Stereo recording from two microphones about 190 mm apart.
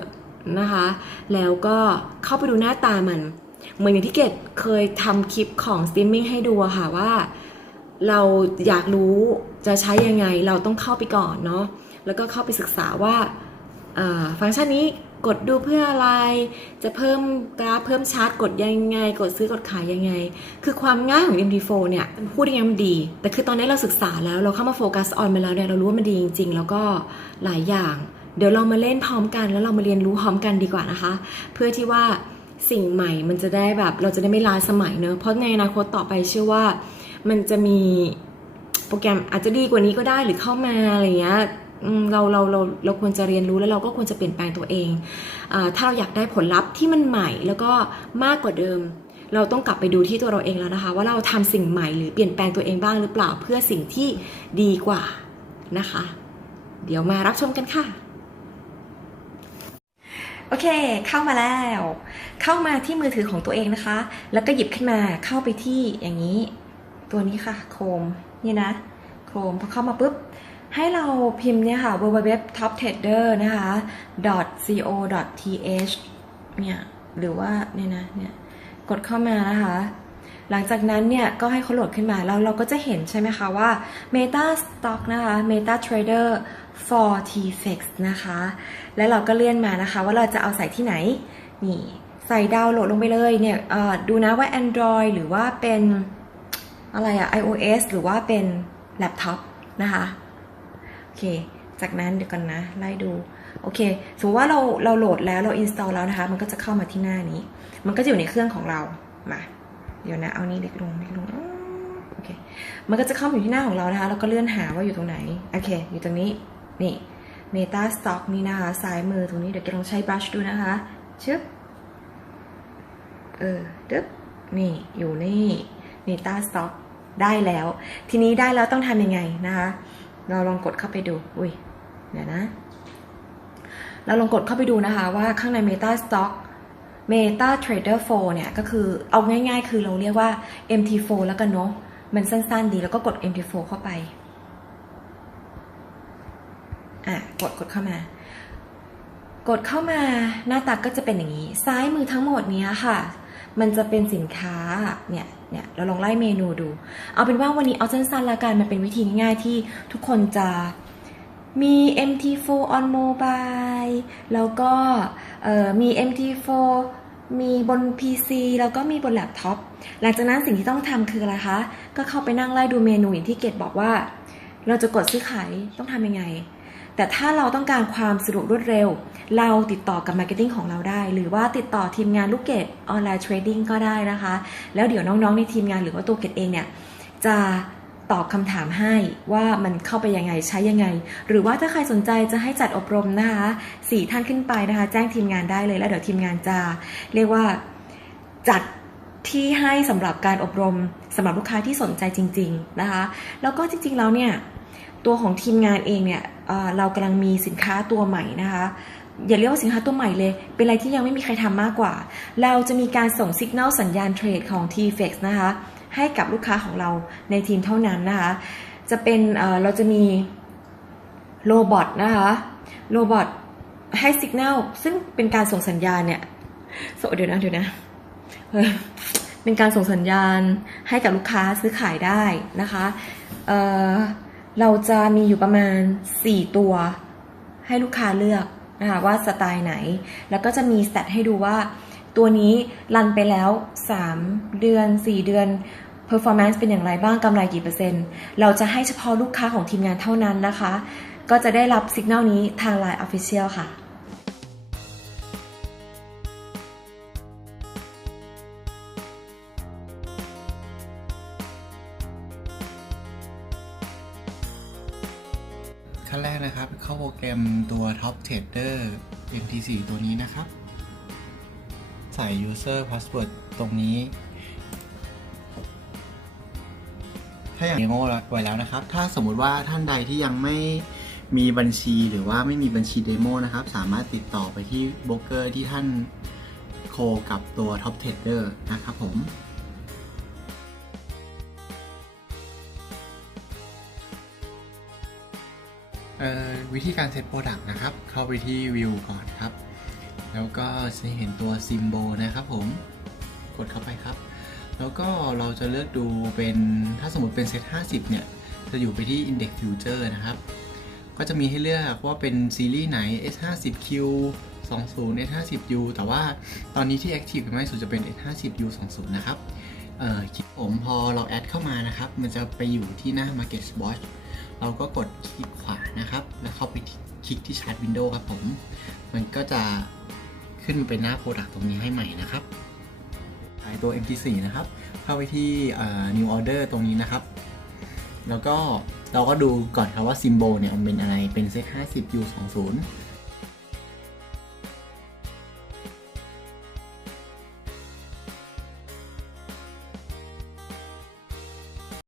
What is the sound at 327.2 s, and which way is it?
Speech, 55° left (ahead or behind).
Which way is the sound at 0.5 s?
10° right (ahead or behind).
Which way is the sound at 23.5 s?
10° right (ahead or behind).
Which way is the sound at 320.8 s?
50° left (ahead or behind).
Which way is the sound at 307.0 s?
55° left (ahead or behind).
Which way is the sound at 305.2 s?
55° left (ahead or behind).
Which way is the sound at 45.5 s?
10° right (ahead or behind).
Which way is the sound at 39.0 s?
10° right (ahead or behind).